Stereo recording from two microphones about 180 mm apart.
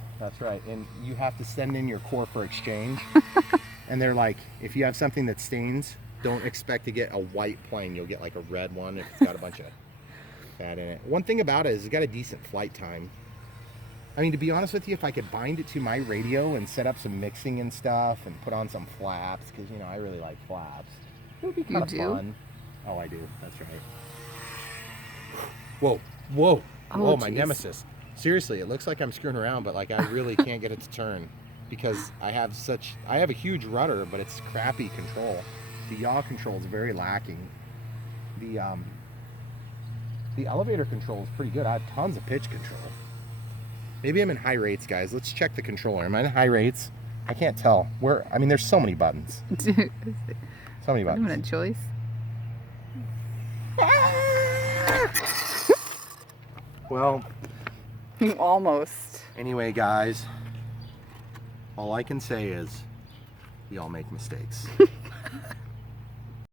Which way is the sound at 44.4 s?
55° right (ahead or behind).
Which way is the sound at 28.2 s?
30° right (ahead or behind).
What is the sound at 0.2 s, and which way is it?
Speech, 25° right (ahead or behind).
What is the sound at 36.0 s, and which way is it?
Speech, 55° right (ahead or behind).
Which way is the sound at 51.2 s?
5° right (ahead or behind).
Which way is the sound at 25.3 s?
40° right (ahead or behind).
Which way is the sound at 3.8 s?
50° right (ahead or behind).